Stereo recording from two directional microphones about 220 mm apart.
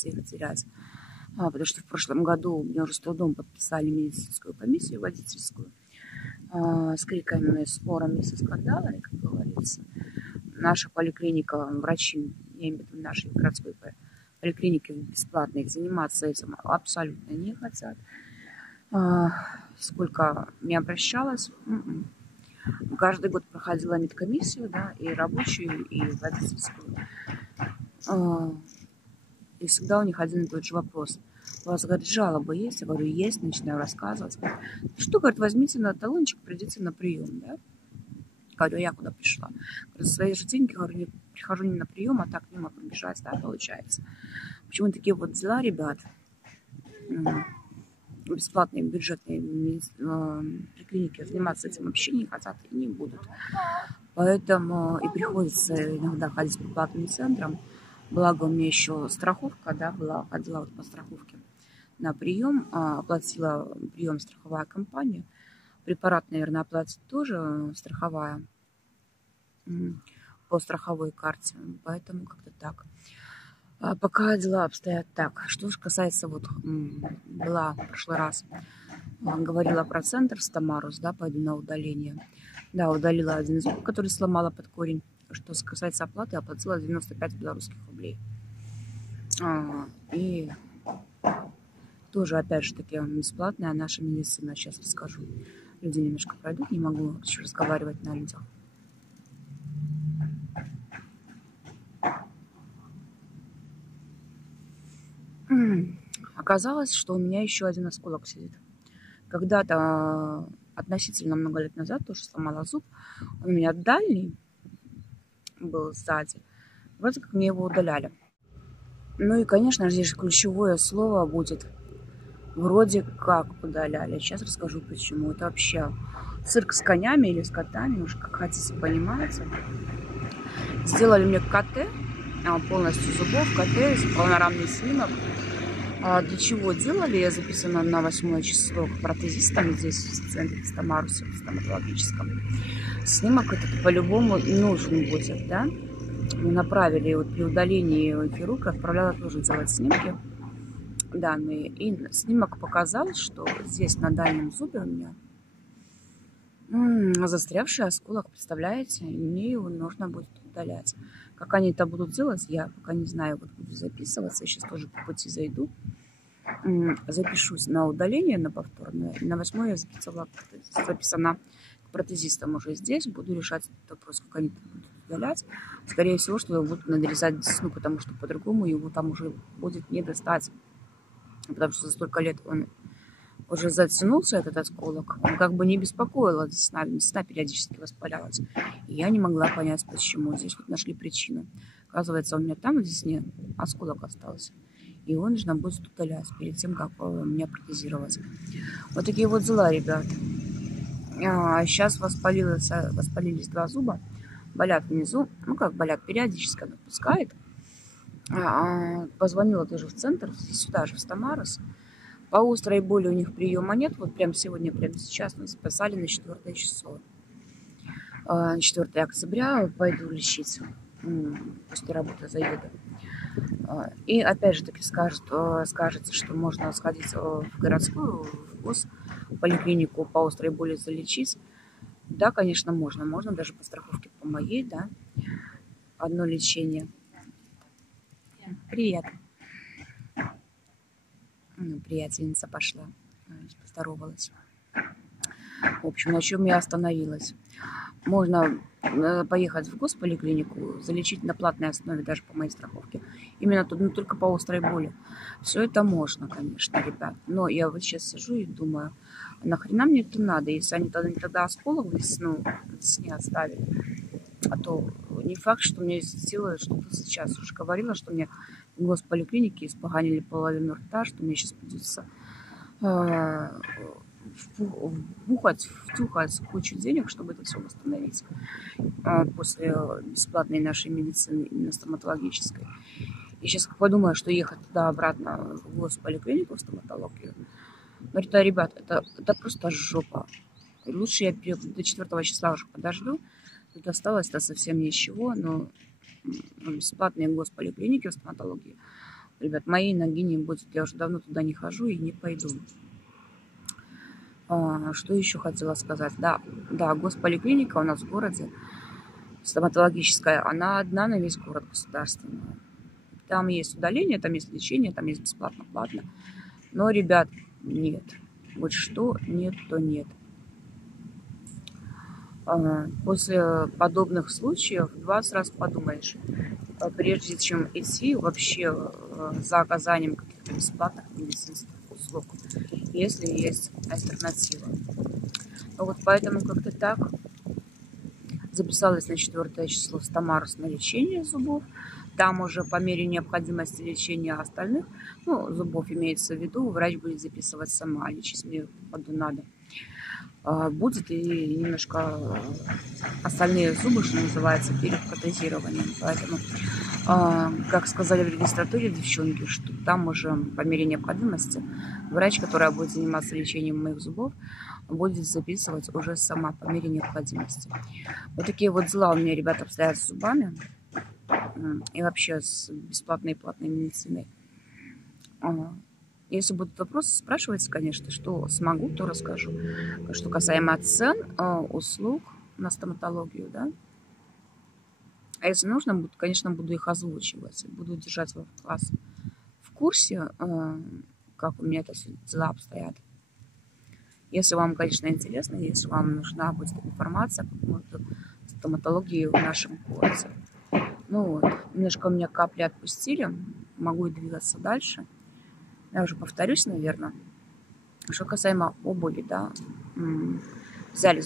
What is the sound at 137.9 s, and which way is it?
Speech, centre (ahead or behind).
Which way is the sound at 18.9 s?
Centre (ahead or behind).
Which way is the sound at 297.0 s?
5° right (ahead or behind).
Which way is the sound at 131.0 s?
Centre (ahead or behind).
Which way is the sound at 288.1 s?
5° right (ahead or behind).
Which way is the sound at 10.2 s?
Centre (ahead or behind).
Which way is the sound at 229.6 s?
5° right (ahead or behind).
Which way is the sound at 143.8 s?
5° right (ahead or behind).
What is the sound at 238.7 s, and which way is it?
Speech, centre (ahead or behind).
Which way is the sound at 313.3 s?
Centre (ahead or behind).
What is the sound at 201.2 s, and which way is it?
Speech, centre (ahead or behind).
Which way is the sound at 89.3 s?
5° left (ahead or behind).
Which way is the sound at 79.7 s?
Centre (ahead or behind).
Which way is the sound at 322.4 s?
5° right (ahead or behind).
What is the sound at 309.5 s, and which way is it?
Speech, 5° right (ahead or behind).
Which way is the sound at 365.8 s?
5° right (ahead or behind).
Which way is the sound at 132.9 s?
40° left (ahead or behind).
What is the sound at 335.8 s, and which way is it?
Speech, centre (ahead or behind).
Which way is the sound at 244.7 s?
40° left (ahead or behind).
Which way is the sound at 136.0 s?
Centre (ahead or behind).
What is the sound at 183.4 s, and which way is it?
Speech, 10° right (ahead or behind).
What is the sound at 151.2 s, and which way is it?
Speech, 5° right (ahead or behind).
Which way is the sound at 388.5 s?
Centre (ahead or behind).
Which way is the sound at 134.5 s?
55° left (ahead or behind).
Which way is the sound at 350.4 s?
Centre (ahead or behind).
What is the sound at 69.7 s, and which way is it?
Speech, 5° right (ahead or behind).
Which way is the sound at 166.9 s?
5° right (ahead or behind).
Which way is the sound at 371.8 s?
5° right (ahead or behind).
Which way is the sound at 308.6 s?
5° right (ahead or behind).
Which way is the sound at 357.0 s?
Centre (ahead or behind).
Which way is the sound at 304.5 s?
5° right (ahead or behind).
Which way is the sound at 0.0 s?
10° right (ahead or behind).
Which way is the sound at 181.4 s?
5° right (ahead or behind).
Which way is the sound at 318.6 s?
5° right (ahead or behind).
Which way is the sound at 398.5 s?
5° right (ahead or behind).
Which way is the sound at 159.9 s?
5° right (ahead or behind).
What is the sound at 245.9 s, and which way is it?
Speech, centre (ahead or behind).